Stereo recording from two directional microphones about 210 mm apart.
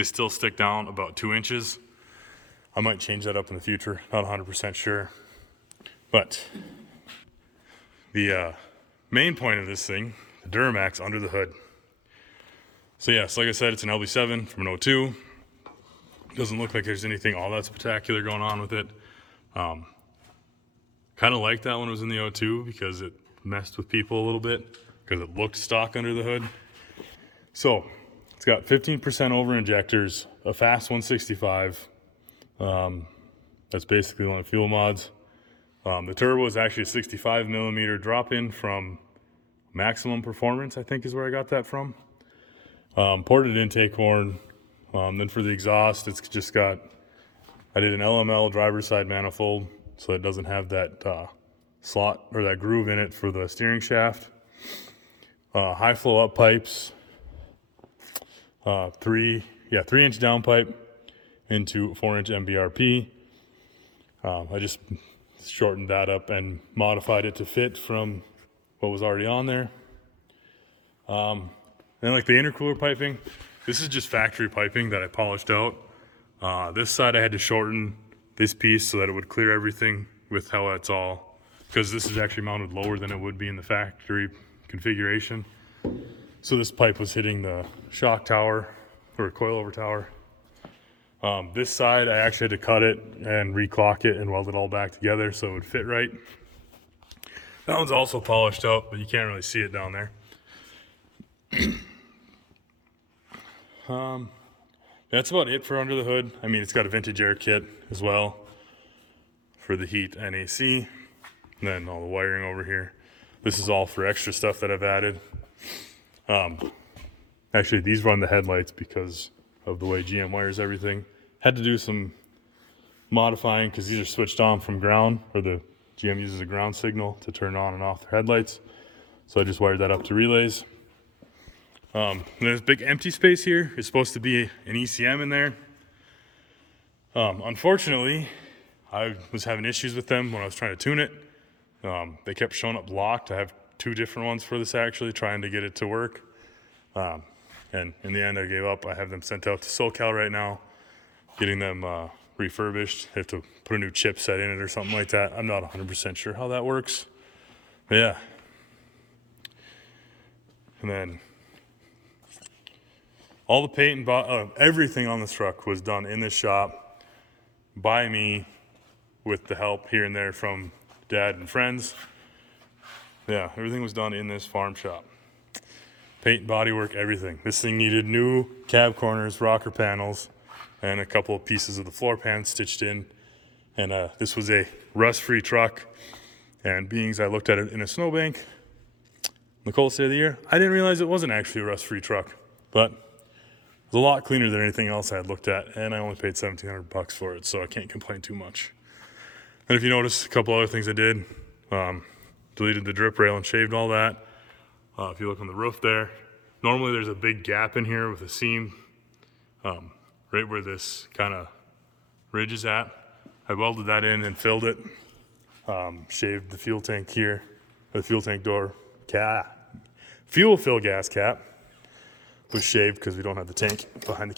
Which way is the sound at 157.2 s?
5° right (ahead or behind).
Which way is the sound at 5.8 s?
20° right (ahead or behind).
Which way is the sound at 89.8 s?
15° left (ahead or behind).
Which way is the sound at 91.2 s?
10° left (ahead or behind).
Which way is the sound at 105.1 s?
25° right (ahead or behind).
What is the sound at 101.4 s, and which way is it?
Throat clearing, 20° right (ahead or behind).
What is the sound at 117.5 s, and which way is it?
Speech, 15° left (ahead or behind).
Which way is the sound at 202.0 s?
10° right (ahead or behind).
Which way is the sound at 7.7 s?
Centre (ahead or behind).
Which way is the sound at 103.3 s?
20° right (ahead or behind).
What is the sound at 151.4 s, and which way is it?
Speech, centre (ahead or behind).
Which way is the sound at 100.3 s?
25° right (ahead or behind).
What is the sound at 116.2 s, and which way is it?
Speech, 15° left (ahead or behind).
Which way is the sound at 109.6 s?
10° right (ahead or behind).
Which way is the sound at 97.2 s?
10° right (ahead or behind).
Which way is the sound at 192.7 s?
20° right (ahead or behind).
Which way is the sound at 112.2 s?
5° right (ahead or behind).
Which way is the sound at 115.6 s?
5° right (ahead or behind).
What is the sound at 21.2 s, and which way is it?
Speech, 5° right (ahead or behind).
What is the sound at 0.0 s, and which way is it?
Speech, 5° right (ahead or behind).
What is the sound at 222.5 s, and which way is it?
Speech, 15° right (ahead or behind).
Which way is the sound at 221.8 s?
15° right (ahead or behind).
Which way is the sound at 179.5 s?
15° right (ahead or behind).